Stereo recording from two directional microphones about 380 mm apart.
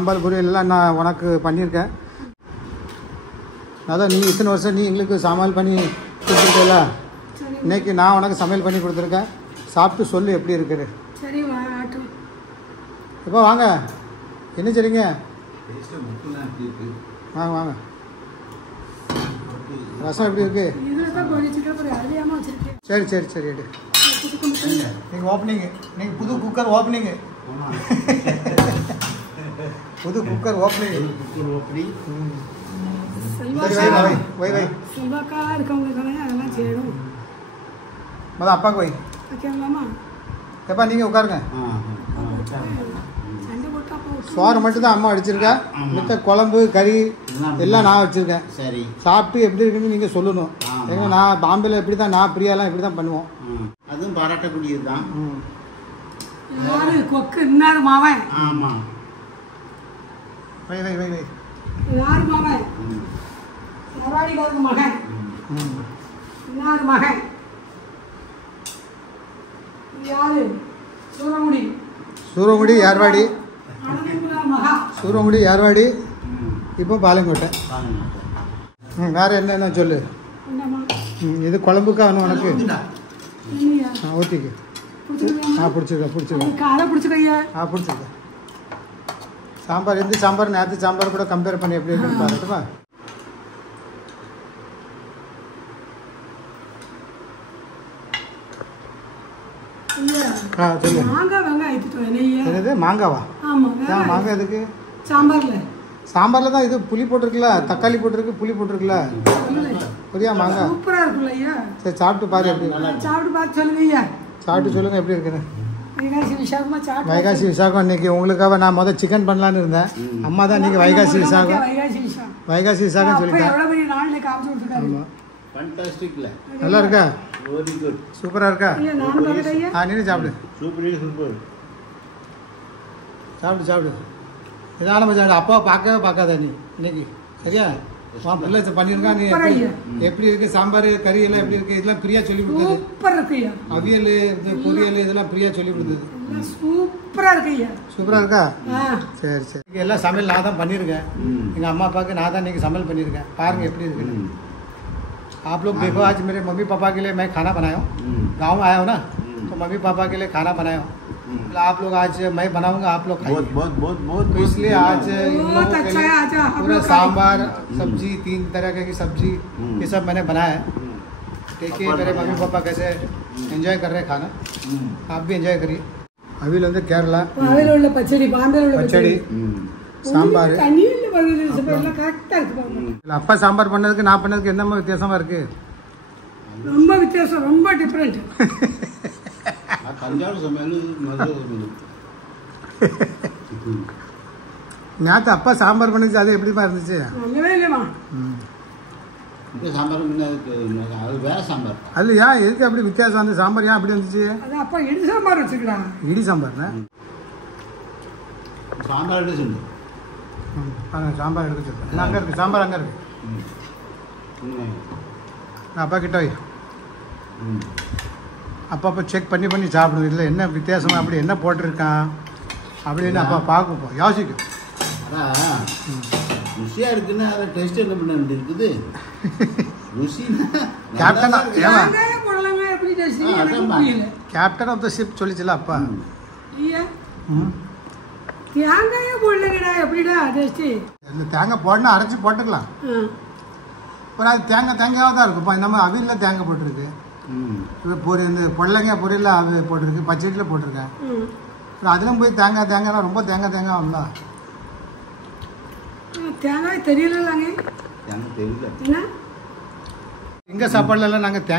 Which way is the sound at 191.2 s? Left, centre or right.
Centre.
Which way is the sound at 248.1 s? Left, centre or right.
Centre.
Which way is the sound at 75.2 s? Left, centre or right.
Centre.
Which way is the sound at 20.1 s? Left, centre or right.
Centre.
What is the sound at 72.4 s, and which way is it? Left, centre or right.
Speech, centre.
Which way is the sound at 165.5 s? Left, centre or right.
Left.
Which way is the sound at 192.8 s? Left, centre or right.
Centre.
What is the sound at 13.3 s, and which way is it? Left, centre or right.
Cutlery, centre.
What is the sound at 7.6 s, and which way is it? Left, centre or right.
Cutlery, centre.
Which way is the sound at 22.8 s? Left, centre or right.
Centre.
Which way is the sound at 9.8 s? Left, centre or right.
Centre.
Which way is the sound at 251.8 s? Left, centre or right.
Centre.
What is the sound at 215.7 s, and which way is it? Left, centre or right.
A man's voice, centre.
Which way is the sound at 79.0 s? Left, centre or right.
Centre.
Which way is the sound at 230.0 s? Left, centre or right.
Centre.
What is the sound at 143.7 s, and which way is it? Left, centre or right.
A man's voice, centre.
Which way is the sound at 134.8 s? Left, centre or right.
Centre.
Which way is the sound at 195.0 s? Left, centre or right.
Centre.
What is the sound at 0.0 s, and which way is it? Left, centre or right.
Cutlery, centre.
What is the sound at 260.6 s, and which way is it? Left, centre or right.
Speech, centre.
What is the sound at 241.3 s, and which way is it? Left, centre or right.
A man's voice, centre.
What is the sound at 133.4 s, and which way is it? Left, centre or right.
A man's voice, centre.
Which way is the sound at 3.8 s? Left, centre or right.
Centre.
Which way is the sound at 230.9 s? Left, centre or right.
Centre.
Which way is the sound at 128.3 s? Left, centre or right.
Centre.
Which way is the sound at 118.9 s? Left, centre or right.
Centre.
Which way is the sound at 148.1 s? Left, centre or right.
Centre.